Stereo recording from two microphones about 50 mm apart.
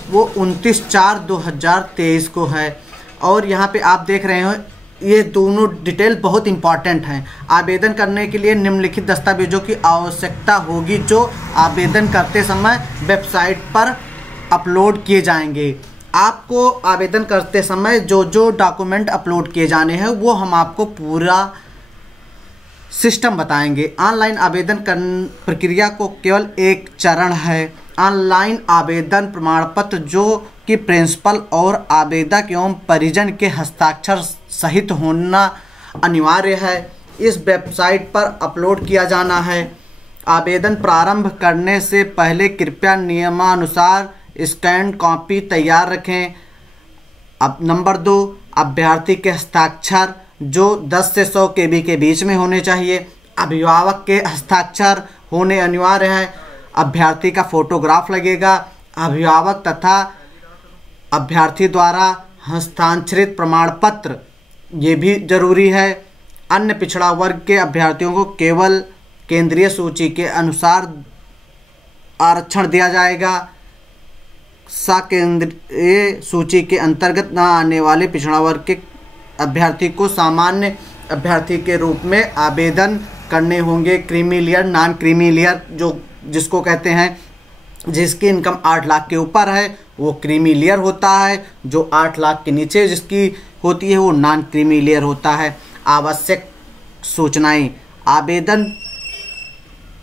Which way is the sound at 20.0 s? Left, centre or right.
Centre.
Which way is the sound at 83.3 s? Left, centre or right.
Centre.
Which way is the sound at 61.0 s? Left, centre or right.
Centre.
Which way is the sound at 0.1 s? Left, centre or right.
Centre.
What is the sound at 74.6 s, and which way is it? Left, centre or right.
Speech, centre.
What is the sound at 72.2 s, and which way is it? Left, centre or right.
Speech, centre.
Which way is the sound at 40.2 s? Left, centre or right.
Centre.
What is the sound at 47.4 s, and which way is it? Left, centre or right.
Speech, centre.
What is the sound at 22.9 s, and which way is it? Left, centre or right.
Speech, centre.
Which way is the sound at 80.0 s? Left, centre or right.
Centre.